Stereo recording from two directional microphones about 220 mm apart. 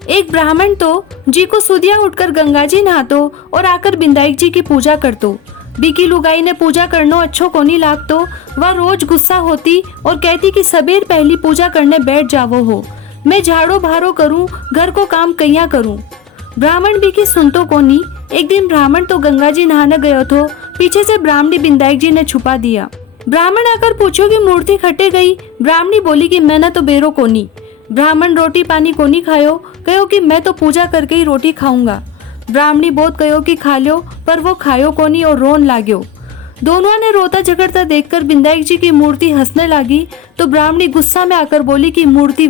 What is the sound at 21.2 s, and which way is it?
Speech, 30° left (ahead or behind).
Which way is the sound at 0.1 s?
25° left (ahead or behind).